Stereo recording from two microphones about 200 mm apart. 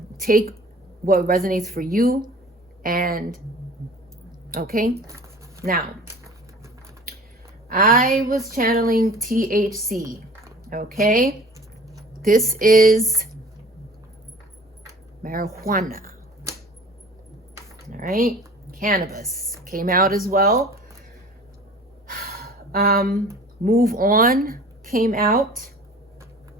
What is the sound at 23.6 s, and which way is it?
A woman's voice, 45° right (ahead or behind).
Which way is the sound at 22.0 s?
45° right (ahead or behind).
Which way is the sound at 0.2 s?
45° right (ahead or behind).